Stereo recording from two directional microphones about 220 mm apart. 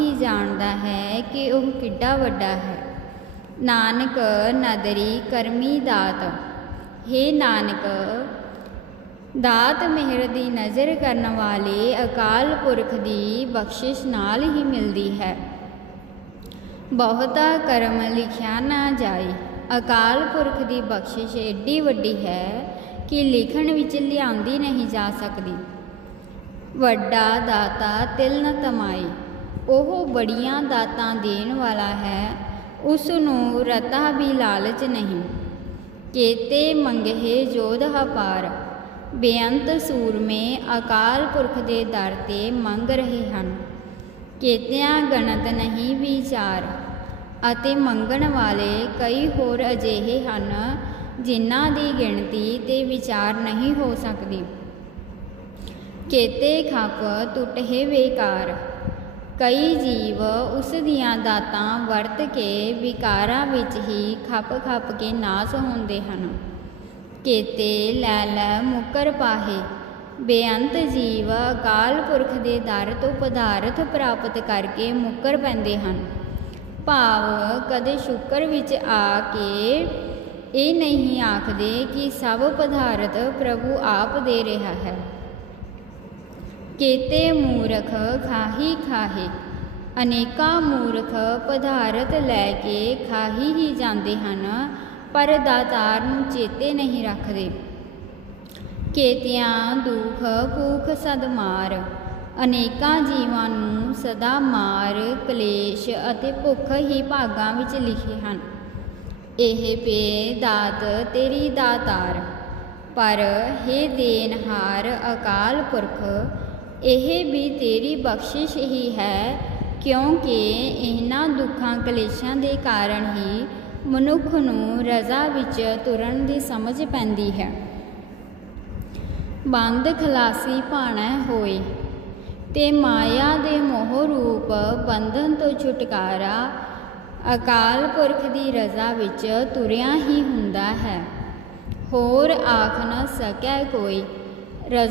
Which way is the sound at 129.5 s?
25° right (ahead or behind).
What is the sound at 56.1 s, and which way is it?
A woman's voice, 30° right (ahead or behind).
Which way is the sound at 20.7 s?
35° right (ahead or behind).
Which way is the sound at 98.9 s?
30° right (ahead or behind).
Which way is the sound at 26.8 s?
35° right (ahead or behind).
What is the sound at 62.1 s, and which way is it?
A woman's voice, 30° right (ahead or behind).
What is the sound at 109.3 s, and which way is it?
Mantra, 20° right (ahead or behind).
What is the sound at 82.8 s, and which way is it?
A woman's voice, 30° right (ahead or behind).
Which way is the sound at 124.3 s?
30° right (ahead or behind).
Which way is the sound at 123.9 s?
30° right (ahead or behind).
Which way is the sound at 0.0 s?
35° right (ahead or behind).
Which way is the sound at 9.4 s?
35° right (ahead or behind).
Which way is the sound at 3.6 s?
35° right (ahead or behind).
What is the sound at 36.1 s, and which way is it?
A woman's voice, 30° right (ahead or behind).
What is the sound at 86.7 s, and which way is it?
A woman's voice, 35° right (ahead or behind).